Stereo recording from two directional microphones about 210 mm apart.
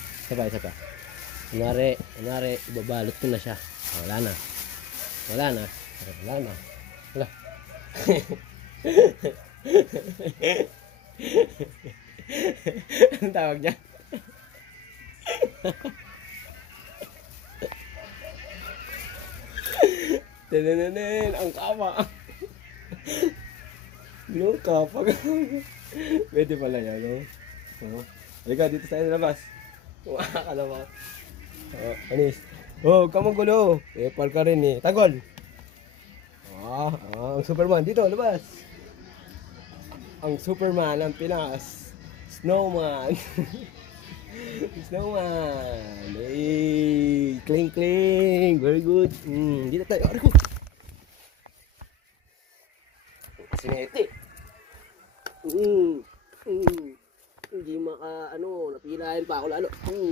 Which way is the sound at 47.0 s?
50° right (ahead or behind).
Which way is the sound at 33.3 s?
30° right (ahead or behind).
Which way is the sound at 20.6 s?
50° right (ahead or behind).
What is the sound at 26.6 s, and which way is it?
Speech, 35° right (ahead or behind).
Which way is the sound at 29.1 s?
50° right (ahead or behind).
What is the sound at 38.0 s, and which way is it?
Speech, 35° right (ahead or behind).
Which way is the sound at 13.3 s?
40° right (ahead or behind).